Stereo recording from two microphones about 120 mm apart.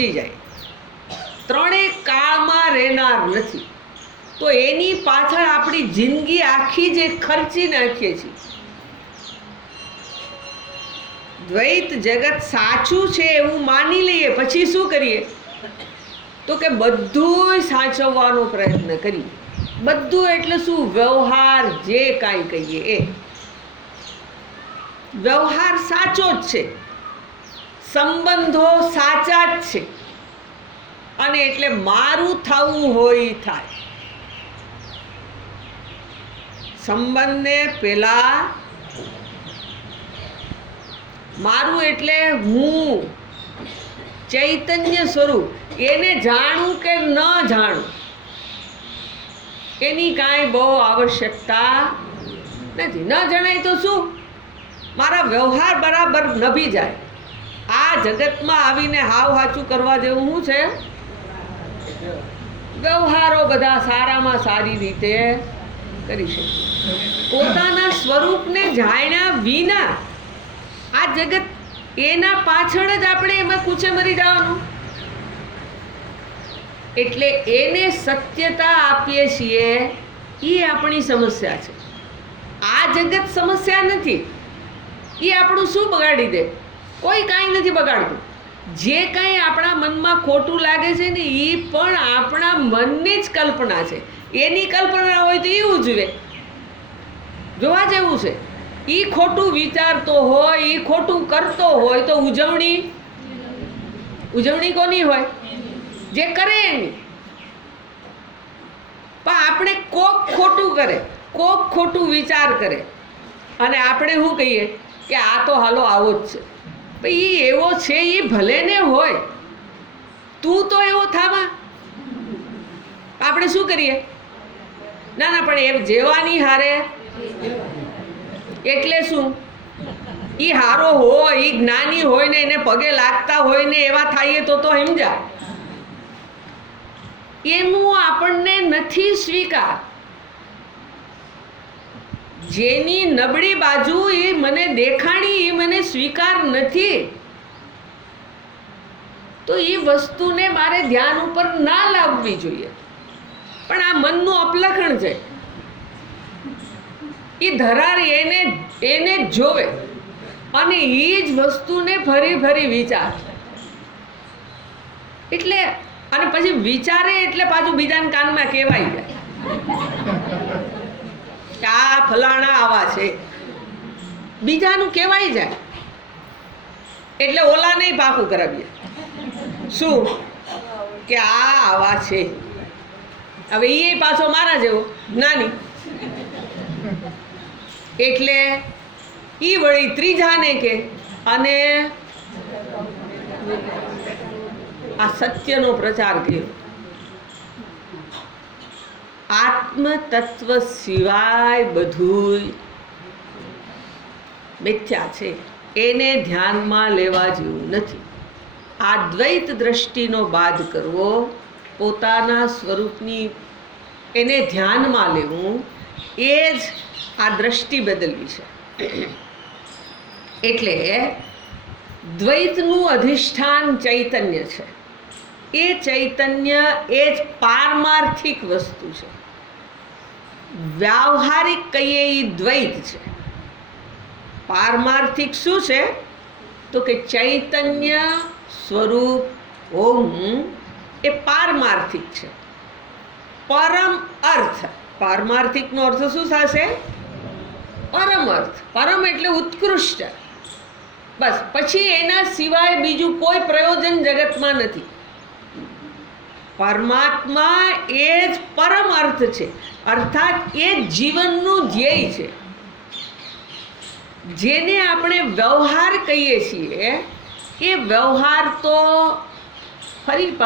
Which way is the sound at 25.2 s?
90° right.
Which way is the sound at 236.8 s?
90° right.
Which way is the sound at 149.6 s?
90° right.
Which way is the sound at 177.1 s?
90° right.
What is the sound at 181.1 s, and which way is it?
Speech, 90° right.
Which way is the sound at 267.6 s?
90° right.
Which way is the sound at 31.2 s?
85° right.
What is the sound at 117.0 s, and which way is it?
A man's voice, 90° right.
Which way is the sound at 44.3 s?
90° right.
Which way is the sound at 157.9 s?
85° right.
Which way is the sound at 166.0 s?
90° right.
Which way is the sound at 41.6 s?
90° right.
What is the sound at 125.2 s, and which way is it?
A man's voice, 90° right.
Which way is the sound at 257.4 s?
90° right.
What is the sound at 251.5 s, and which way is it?
A woman's voice, 80° right.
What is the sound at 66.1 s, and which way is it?
Speech, 90° right.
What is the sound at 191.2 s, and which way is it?
A woman's voice, 90° right.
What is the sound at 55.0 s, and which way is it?
Speech, 85° right.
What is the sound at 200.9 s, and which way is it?
A woman's voice, 85° right.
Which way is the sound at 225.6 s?
90° right.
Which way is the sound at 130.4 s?
90° right.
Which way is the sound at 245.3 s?
90° right.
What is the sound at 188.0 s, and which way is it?
A woman's voice, 90° right.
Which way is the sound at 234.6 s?
90° right.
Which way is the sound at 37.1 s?
90° right.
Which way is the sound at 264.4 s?
90° right.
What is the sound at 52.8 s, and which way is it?
Speech, 90° right.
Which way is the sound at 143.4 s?
85° right.